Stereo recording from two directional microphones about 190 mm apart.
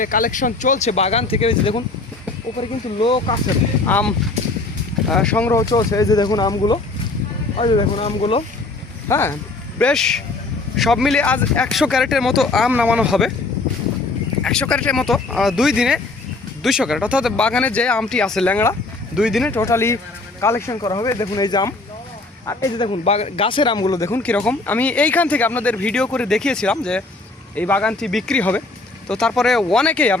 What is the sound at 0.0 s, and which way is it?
Speech, 45° left (ahead or behind).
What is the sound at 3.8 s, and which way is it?
Speech, 10° left (ahead or behind).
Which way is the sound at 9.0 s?
15° left (ahead or behind).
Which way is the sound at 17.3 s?
5° left (ahead or behind).